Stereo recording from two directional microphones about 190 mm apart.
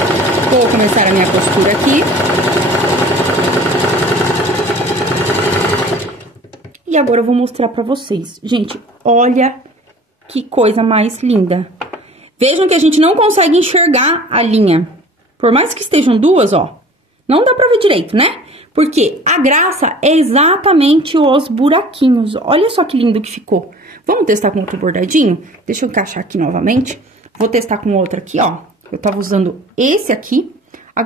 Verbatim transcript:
Vou começar a minha costura aqui. E agora eu vou mostrar pra vocês. Gente, olha que coisa mais linda. Vejam que a gente não consegue enxergar a linha. Por mais que estejam duas, ó, não dá pra ver direito, né? Porque a graça é exatamente os buraquinhos. Olha só que lindo que ficou. Vamos testar com outro bordadinho? Deixa eu encaixar aqui novamente. Vou testar com outro aqui, ó. Eu tava usando esse aqui.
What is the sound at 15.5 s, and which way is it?
A woman's voice, 30° right (ahead or behind).